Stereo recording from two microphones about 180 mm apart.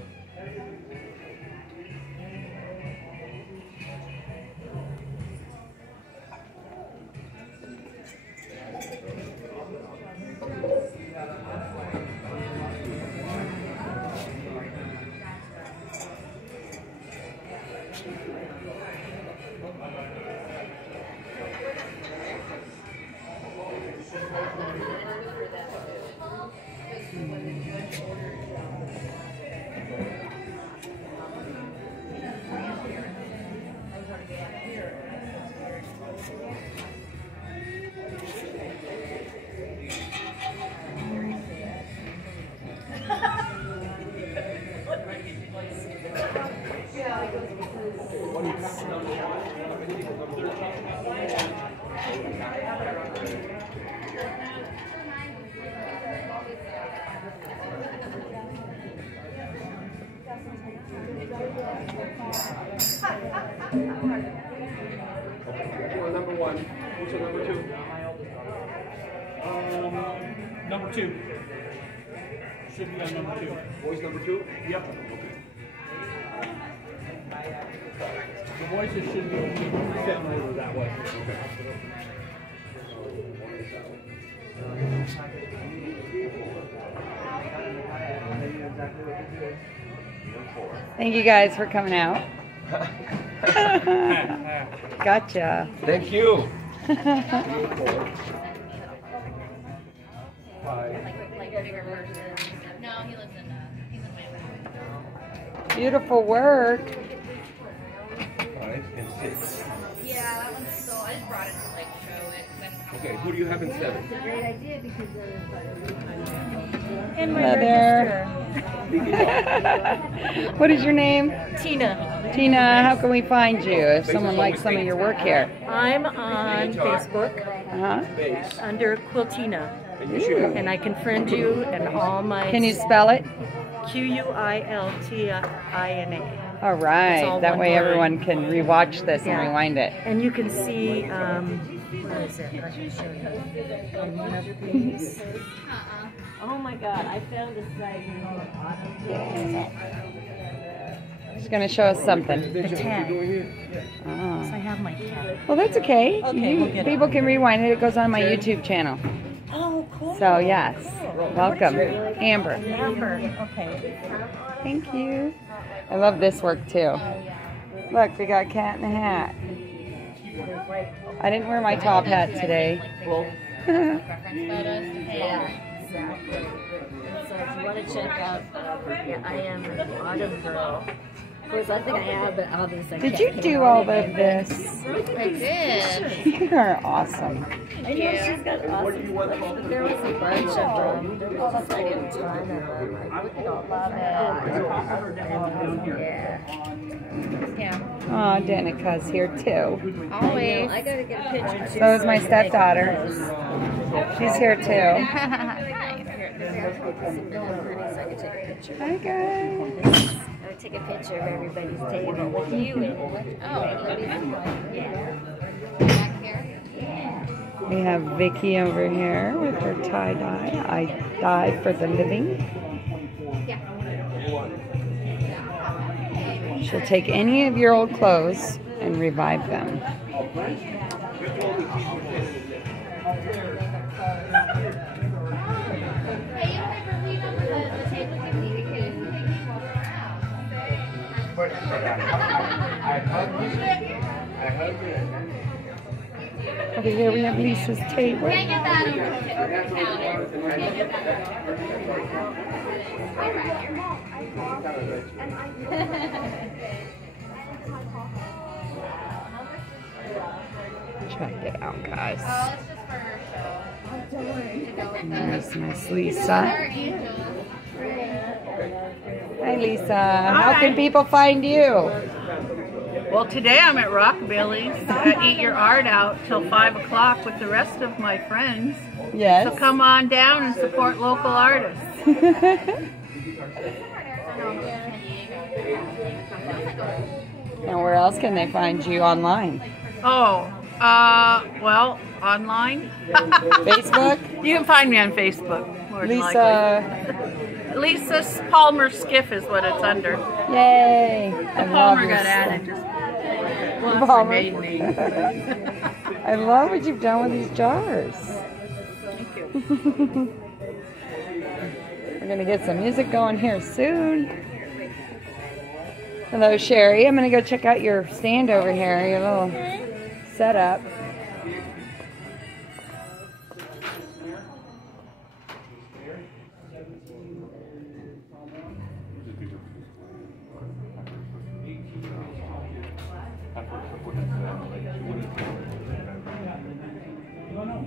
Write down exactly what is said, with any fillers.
Well, number one. What's your number two? Um, number two. Should be on number two. Voice number two? Yep. Okay. The voices should be sitting over that way. Okay. Thank you guys for coming out. Gotcha. Thank you. Beautiful work. Five and six. Yeah, that one's so I just brought it to like show it. Okay, who do you have in seven? It's a great idea because and my there. What is your name? Tina. Tina, how can we find you if someone likes some of your work here? I'm on Facebook uh-huh. under Quiltina. Ooh. And I can friend you and all my... Can you spell it? Q U I L T I N A. All right. All that way word. Everyone can rewatch this yeah. and rewind it. And you can see... Um, what is it? Let me show you. Another piece. Uh-uh. Oh my God, I found a site called Autumn. She's going to show us something. The tab. Oh. So I have my tab. Well, that's okay. okay you, we'll people can rewind it. It goes on my YouTube channel. Oh, cool. So, yes. Cool. Welcome. Amber. Amber. Okay. Thank you. I love this work, too. Look, we got Cat in the Hat. I didn't wear my top hat today. Exactly. So if you want to check out, uh, yeah, I am Autumn Girl. Of course, I think I have, but all this. Did you do all of this? I did. You are awesome. I know she's got awesome stuff. There was a bunch of them. There was just like a ton of them. Like, look at all that. Yeah. Yeah. Oh, Danica's here too. Always. I gotta get a picture too. So is my stepdaughter. She's here too. Hi guys. I would take a picture of everybody's table with you and oh, yeah. Back here. Yeah. We have Vicky over here with her tie dye. I dye for the living. Yeah. She'll take any of your old clothes and revive them. Over here we have Lisa's table. Check it out, guys. There's Miss Lisa. Hi, Lisa. How can people find you? Well, today I'm at Rockabilly's at Eat Your Art Out till five o'clock with the rest of my friends. Yes. So come on down and support local artists. And where else can they find you online? Oh, uh, well, online. Facebook? You can find me on Facebook. Lisa. Lisa Palmer Skiff is what it's under. Yay. The Palmer got added. Just Palmer. I love what you've done with these jars. Thank you. We're going to get some music going here soon. Hello, Sherry. I'm going to go check out your stand over here, your little setup.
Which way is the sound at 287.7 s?
Centre (ahead or behind).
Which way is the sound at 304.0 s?
5° left (ahead or behind).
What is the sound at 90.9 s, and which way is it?
A woman's voice, centre (ahead or behind).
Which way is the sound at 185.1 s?
30° left (ahead or behind).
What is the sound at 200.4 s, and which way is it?
A woman's voice, 55° left (ahead or behind).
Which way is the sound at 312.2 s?
Centre (ahead or behind).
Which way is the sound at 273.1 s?
5° left (ahead or behind).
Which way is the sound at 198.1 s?
10° right (ahead or behind).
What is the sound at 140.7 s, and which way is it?
Music, 10° right (ahead or behind).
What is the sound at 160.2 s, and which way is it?
A woman's voice, 5° left (ahead or behind).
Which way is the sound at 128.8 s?
5° right (ahead or behind).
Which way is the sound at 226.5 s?
5° left (ahead or behind).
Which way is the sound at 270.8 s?
Centre (ahead or behind).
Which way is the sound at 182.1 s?
30° left (ahead or behind).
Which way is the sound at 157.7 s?
Centre (ahead or behind).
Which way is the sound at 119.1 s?
Centre (ahead or behind).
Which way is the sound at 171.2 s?
Centre (ahead or behind).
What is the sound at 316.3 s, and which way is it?
A woman's voice, centre (ahead or behind).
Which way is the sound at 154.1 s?
Centre (ahead or behind).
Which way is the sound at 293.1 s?
Centre (ahead or behind).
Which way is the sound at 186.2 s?
10° right (ahead or behind).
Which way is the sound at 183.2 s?
5° right (ahead or behind).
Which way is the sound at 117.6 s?
Centre (ahead or behind).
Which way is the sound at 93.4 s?
5° left (ahead or behind).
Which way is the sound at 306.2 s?
Centre (ahead or behind).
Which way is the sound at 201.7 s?
10° right (ahead or behind).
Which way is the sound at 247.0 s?
5° left (ahead or behind).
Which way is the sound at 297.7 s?
5° right (ahead or behind).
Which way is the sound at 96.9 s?
5° left (ahead or behind).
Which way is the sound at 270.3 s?
15° left (ahead or behind).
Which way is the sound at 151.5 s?
Centre (ahead or behind).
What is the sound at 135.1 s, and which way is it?
Speech, centre (ahead or behind).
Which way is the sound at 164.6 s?
Centre (ahead or behind).